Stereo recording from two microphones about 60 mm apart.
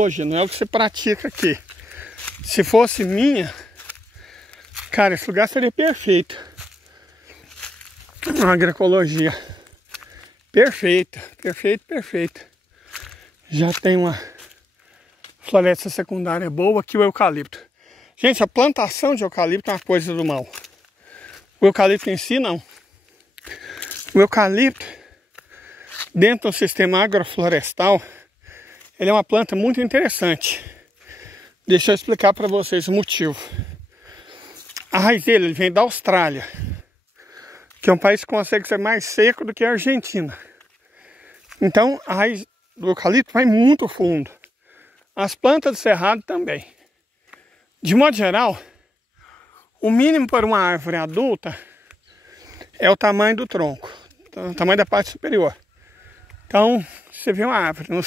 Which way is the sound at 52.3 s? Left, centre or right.
Right.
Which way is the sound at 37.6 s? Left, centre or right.
Right.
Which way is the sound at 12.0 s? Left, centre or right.
Centre.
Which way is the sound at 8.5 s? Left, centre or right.
Right.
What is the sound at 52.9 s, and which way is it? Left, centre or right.
Speech, right.